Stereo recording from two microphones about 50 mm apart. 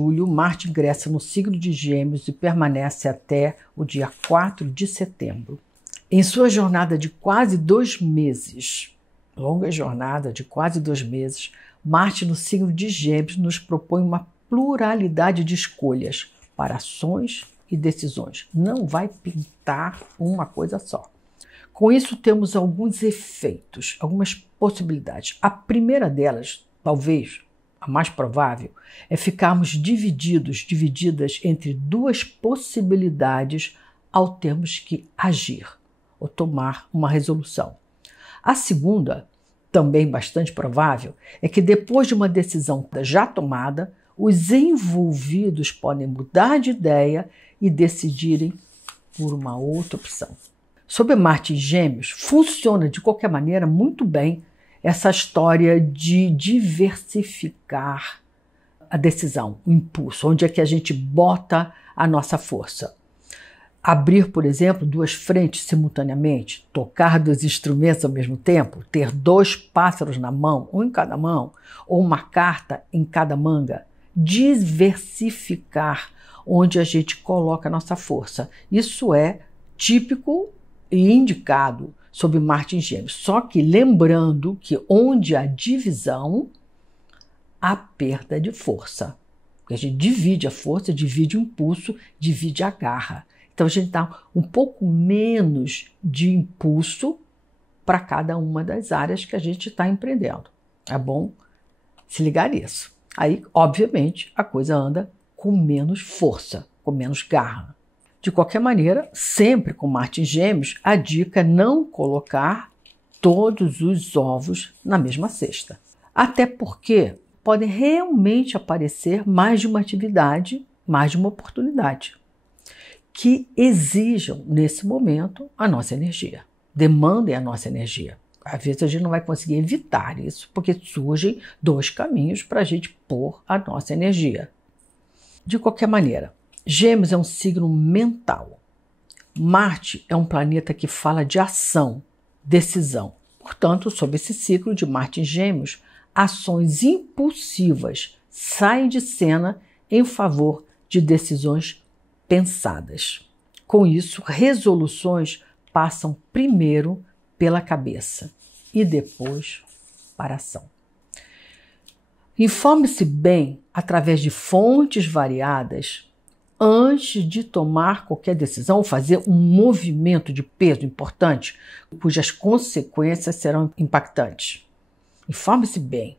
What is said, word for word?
julho, Marte ingressa no signo de Gêmeos e permanece até o dia quatro de setembro. Em sua jornada de quase dois meses, longa jornada de quase dois meses, Marte no signo de Gêmeos nos propõe uma pluralidade de escolhas para ações e decisões. Não vai pintar uma coisa só. Com isso, temos alguns efeitos, algumas possibilidades. A primeira delas, talvez a mais provável, é ficarmos divididos, divididas entre duas possibilidades ao termos que agir ou tomar uma resolução. A segunda, também bastante provável, é que depois de uma decisão já tomada, os envolvidos podem mudar de ideia e decidirem por uma outra opção. Sobre Marte em Gêmeos, funciona de qualquer maneira muito bem essa história de diversificar a decisão, o impulso, onde é que a gente bota a nossa força. Abrir, por exemplo, duas frentes simultaneamente, tocar dois instrumentos ao mesmo tempo, ter dois pássaros na mão, um em cada mão, ou uma carta em cada manga. Diversificar onde a gente coloca a nossa força. Isso é típico e indicado sobre Marte em Gêmeos. Só que lembrando que onde há divisão, há perda de força. Porque a gente divide a força, divide o impulso, divide a garra. Então a gente dá um pouco menos de impulso para cada uma das áreas que a gente está empreendendo. É bom se ligar nisso. Aí, obviamente, a coisa anda com menos força, com menos garra. De qualquer maneira, sempre com Marte em Gêmeos, a dica é não colocar todos os ovos na mesma cesta. Até porque podem realmente aparecer mais de uma atividade, mais de uma oportunidade, que exijam, nesse momento, a nossa energia, demandem a nossa energia. Às vezes a gente não vai conseguir evitar isso, porque surgem dois caminhos para a gente pôr a nossa energia. De qualquer maneira, Gêmeos é um signo mental. Marte é um planeta que fala de ação, decisão. Portanto, sob esse ciclo de Marte em Gêmeos, ações impulsivas saem de cena em favor de decisões pensadas. Com isso, resoluções passam primeiro pela cabeça e depois para a ação. Informe-se bem através de fontes variadas antes de tomar qualquer decisão ou fazer um movimento de peso importante, cujas consequências serão impactantes. Informe-se bem.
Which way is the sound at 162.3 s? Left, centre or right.
Centre.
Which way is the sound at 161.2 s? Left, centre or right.
Centre.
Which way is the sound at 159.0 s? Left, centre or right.
Left.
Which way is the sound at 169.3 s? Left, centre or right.
Centre.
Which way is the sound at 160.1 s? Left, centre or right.
Right.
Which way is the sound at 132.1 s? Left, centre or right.
Centre.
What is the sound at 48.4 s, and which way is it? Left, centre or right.
Shuffling cards, left.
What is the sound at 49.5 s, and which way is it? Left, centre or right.
Speech, left.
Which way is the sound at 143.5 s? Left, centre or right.
Centre.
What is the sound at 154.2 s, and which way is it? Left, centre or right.
Speech, centre.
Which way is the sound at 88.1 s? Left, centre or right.
Centre.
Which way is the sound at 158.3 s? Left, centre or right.
Left.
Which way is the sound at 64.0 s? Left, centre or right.
Centre.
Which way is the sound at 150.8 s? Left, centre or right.
Centre.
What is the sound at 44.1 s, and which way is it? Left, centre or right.
Speech, centre.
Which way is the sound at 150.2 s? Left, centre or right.
Centre.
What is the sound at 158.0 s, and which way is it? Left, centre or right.
Speech, centre.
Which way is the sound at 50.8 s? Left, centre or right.
Centre.